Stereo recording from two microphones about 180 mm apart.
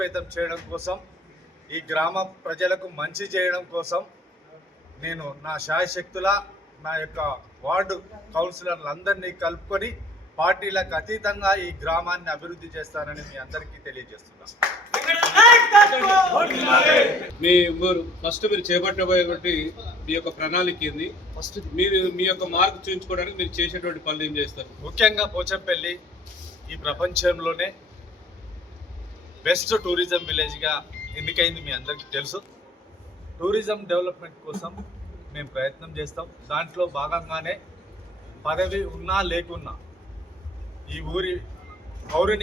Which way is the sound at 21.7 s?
45° left (ahead or behind).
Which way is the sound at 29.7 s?
Centre (ahead or behind).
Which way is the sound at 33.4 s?
10° right (ahead or behind).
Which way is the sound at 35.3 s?
Centre (ahead or behind).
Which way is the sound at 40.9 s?
Centre (ahead or behind).